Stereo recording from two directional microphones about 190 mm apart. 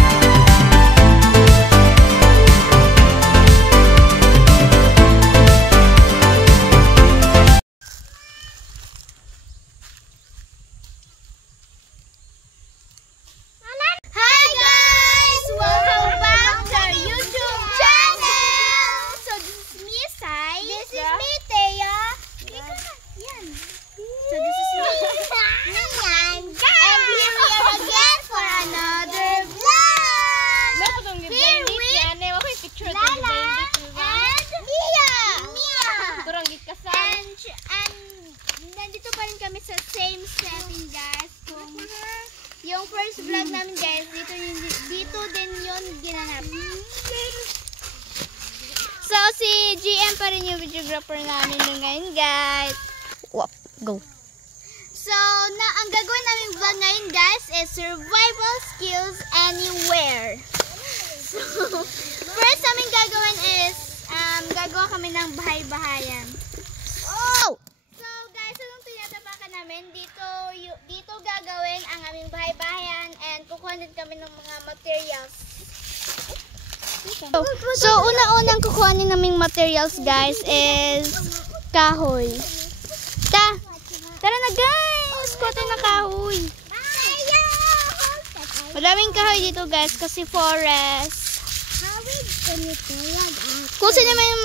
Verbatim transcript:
Sa same setting guys. Kung yung first vlog namin guys, dito dito din yun ginanap. So si G M pa rin yung videographer namin ngayon guys. Whoop, go. So na ang gagawin namin vlog ngayon guys is survival skills anywhere. So first namin gagawin is um, gagawa kami ng bahay-bahayan. Oh! Namin dito dito gagawin ang aming bahay-bahayan and kukuha din kami ng mga materials. So, so una-unang kukuhanin naming materials guys is kahoy. Ta Tara na guys, kuha tayo ng kahoy. Maraming kahoy dito guys kasi forest. Kung sino may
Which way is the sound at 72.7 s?
10° left (ahead or behind).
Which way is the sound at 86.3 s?
40° right (ahead or behind).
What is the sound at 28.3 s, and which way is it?
Child singing, 5° left (ahead or behind).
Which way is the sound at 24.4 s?
25° left (ahead or behind).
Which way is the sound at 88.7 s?
5° right (ahead or behind).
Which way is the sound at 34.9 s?
10° left (ahead or behind).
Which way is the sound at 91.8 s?
35° right (ahead or behind).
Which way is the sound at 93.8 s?
10° right (ahead or behind).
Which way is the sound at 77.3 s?
10° right (ahead or behind).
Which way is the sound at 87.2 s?
45° right (ahead or behind).